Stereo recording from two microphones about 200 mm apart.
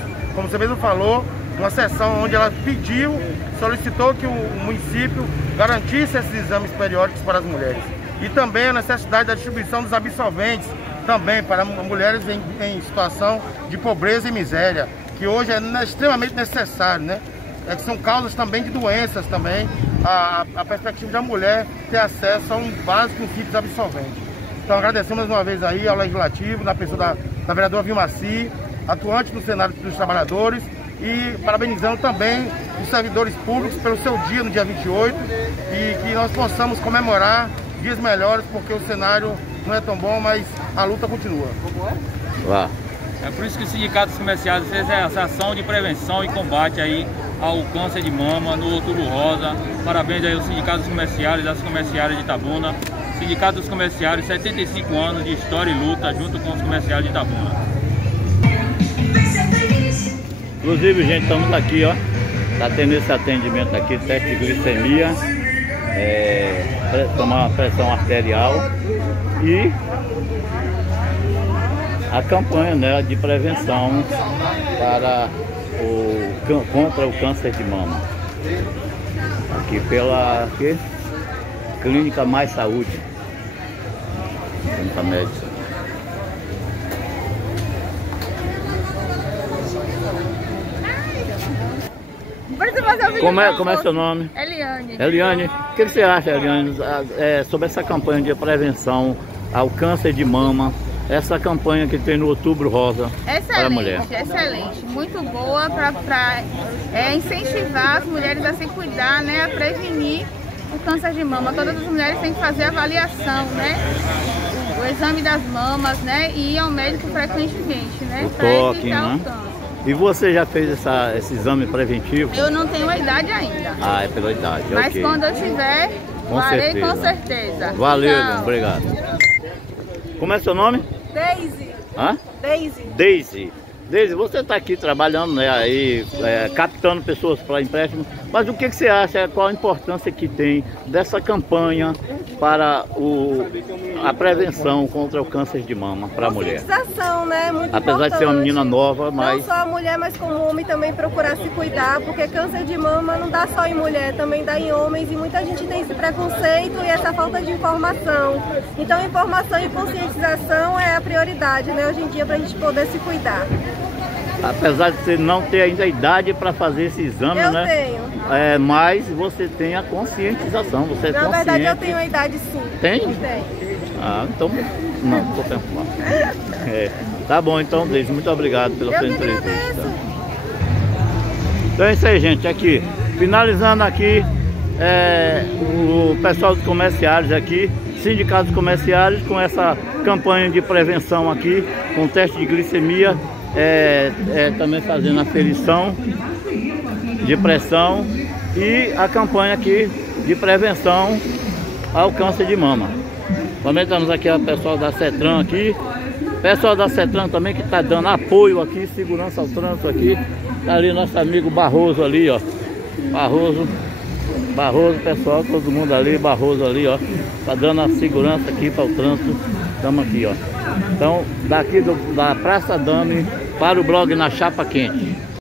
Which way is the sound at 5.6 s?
5° left (ahead or behind).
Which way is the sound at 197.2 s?
5° right (ahead or behind).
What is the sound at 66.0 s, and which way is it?
Speech, 10° right (ahead or behind).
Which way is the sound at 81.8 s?
10° right (ahead or behind).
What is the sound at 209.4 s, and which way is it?
Speech, 15° right (ahead or behind).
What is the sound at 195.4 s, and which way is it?
Speech, 10° right (ahead or behind).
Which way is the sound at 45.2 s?
Centre (ahead or behind).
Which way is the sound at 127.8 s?
Centre (ahead or behind).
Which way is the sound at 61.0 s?
Centre (ahead or behind).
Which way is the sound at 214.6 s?
10° right (ahead or behind).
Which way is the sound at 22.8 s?
10° left (ahead or behind).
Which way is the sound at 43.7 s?
Centre (ahead or behind).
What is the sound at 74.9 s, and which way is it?
Speech, 20° right (ahead or behind).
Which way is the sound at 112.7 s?
5° right (ahead or behind).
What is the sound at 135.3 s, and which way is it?
Speech, centre (ahead or behind).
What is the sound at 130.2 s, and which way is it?
Speech, 5° right (ahead or behind).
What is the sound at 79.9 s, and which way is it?
Speech, 10° right (ahead or behind).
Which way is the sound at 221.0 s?
10° right (ahead or behind).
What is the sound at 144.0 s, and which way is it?
Speech, centre (ahead or behind).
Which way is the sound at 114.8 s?
5° right (ahead or behind).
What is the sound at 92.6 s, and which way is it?
Speech, 10° right (ahead or behind).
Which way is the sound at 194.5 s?
30° right (ahead or behind).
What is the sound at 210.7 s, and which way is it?
Speech, 30° right (ahead or behind).